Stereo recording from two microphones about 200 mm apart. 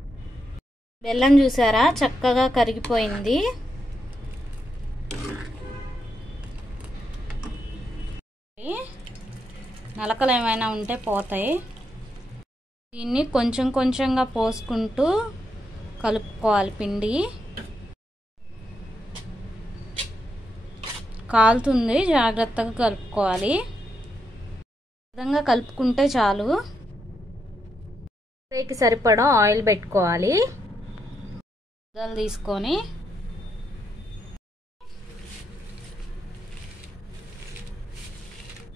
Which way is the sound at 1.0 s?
Centre (ahead or behind).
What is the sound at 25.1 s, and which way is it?
A woman's voice, centre (ahead or behind).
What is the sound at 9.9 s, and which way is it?
A woman's voice, 5° right (ahead or behind).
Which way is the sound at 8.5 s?
10° right (ahead or behind).